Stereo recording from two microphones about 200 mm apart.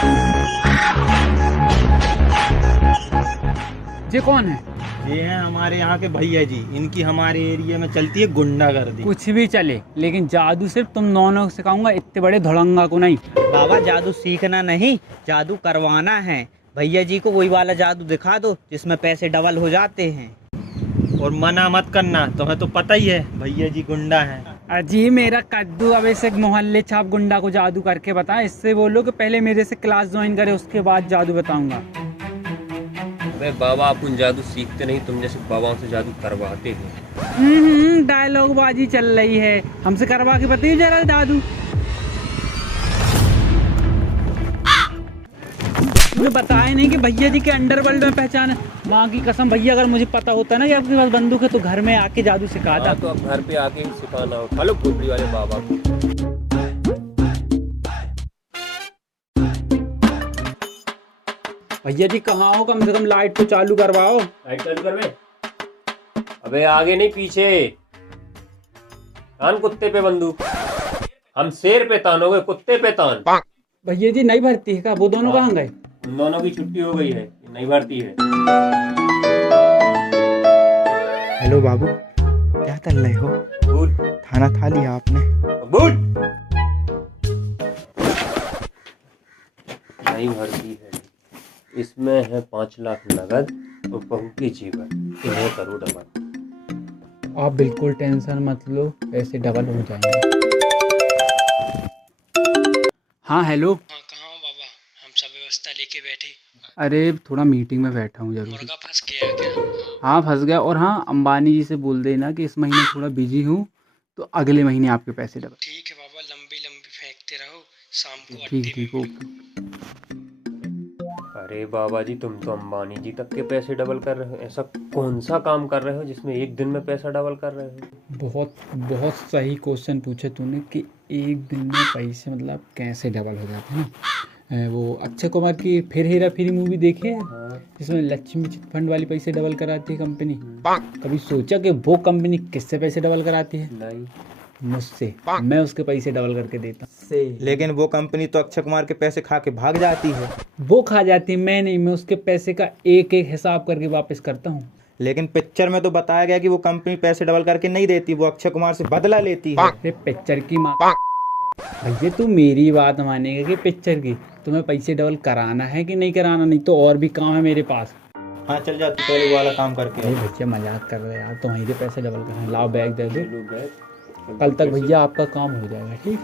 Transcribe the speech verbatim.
ये कौन है? ये हैं हमारे यहाँ के भैया जी। इनकी हमारे एरिया में चलती है गुंडागर्दी। कुछ भी चले, लेकिन जादू सिर्फ तुम दोनों को सिखाऊंगा, इतने बड़े धड़ंगा को नहीं। बाबा जादू सीखना नहीं, जादू करवाना है। भैया जी को वही वाला जादू दिखा दो जिसमें पैसे डबल हो जाते हैं। और मना मत करना, तुम्हें तो पता ही है भैया जी गुंडा हैं। अजी मेरा कद्दू अब ऐसे मोहल्ले छाप गुंडा को जादू करके बता। इससे बोलो कि पहले मेरे से क्लास ज्वाइन करे, उसके बाद जादू बताऊंगा। अबे बाबा अपन जादू सीखते नहीं, तुम जैसे बाबाओं से जादू करवाते हैं। हम्म डायलॉग बाजी चल रही है, हमसे करवा के बताइए जरा जादू। मुझे बताया नहीं कि भैया जी के अंडरवर्ल्ड में पहचान है। माँ की कसम भैया, अगर मुझे पता होता ना कि आपके पास बंदूक है तो घर में आके जादू सिखाता। तो अब घर पे आके ही सिखाना हो। हेलो गुडली वाले बाबा को। भैया जी कहाँ हो? कम से कम लाइट तो चालू करवाओ। लाइट चालू करवे? अबे आगे नहीं पीछे। तान कुत्ते पे बंदूक। हम शेर पे तानोगे, कुत्ते पे तान। भैया जी नहीं भरती है का? वो दोनों कहाँ गए? उन दोनों की छुट्टी हो गई है, नहीं भरती है। हेलो बाबू, क्या कर रहे हो? बूट। खाना खा लिया आपने? बूट। नहीं भरती है। इसमें है पाँच लाख नगद और बहू की जीवन, इन्हें करो डबल। आप बिल्कुल टेंशन मत लो, पैसे डबल हो जाएंगे। हाँ हेलो। सब व्यवस्था लेके बैठे। अरे थोड़ा मीटिंग में बैठा हूँ। जरूर मुर्गा फंस गया क्या? हाँ फंस गया। और हाँ अंबानी जी से बोल देना कि इस महीने थोड़ा बिजी हूँ, तो अगले महीने आपके पैसे डबल। ठीक है बाबा, लंबी लंबी फेंकते रहो, शाम को ठीक ठीक ओके। अरे बाबा जी तुम तो अंबानी जी तक के पैसे डबल कर रहे हो। ऐसा कौन सा काम कर रहे हो जिसमें एक दिन में पैसा डबल कर रहे हो? बहुत बहुत सही क्वेश्चन पूछे तूने कि एक दिन में पैसे मतलब कैसे डबल हो जाते हैं ना। वो अक्षय कुमार की फिर हेरा फेरी मूवी देखे है? हाँ। जिसमें लक्ष्मी चिट फंड वाली पैसे डबल कराती है कंपनी। कभी सोचा कि वो कंपनी किससे पैसे डबल कराती है? नहीं। मुझसे। मैं उसके पैसे डबल करके देता से। लेकिन वो कंपनी तो अक्षय कुमार के पैसे खा के भाग जाती है। वो खा जाती है, मैं नहीं। मैं उसके पैसे का एक एक हिसाब करके वापस करता हूँ। लेकिन पिक्चर में तो बताया गया कि वो कंपनी पैसे डबल करके नहीं देती, वो अक्षय कुमार से बदला लेती है। पिक्चर की माँ भैया तू मेरी बात मानेगा कि पिक्चर की तुम्हें पैसे डबल कराना है कि नहीं कराना? नहीं तो और भी काम है मेरे पास। हाँ चल जा, तू पहले वाला काम करके। अरे भैया मजाक कर रहे यार, तुम्हारे पैसे डबल कराना। लाओ बैग दे दो, कल तक भैया आपका काम हो जाएगा। ठीक।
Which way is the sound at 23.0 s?
Centre (ahead or behind).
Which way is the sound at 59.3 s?
Centre (ahead or behind).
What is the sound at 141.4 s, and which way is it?
Speech, 60° right (ahead or behind).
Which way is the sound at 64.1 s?
Centre (ahead or behind).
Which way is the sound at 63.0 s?
55° right (ahead or behind).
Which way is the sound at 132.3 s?
60° right (ahead or behind).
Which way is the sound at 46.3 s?
50° right (ahead or behind).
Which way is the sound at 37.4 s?
50° right (ahead or behind).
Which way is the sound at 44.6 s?
Centre (ahead or behind).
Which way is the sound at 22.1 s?
50° right (ahead or behind).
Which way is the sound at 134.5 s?
55° right (ahead or behind).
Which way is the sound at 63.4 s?
50° right (ahead or behind).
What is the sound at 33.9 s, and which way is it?
Speech, centre (ahead or behind).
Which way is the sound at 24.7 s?
55° right (ahead or behind).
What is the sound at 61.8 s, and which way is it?
Speech, 50° right (ahead or behind).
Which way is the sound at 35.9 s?
Centre (ahead or behind).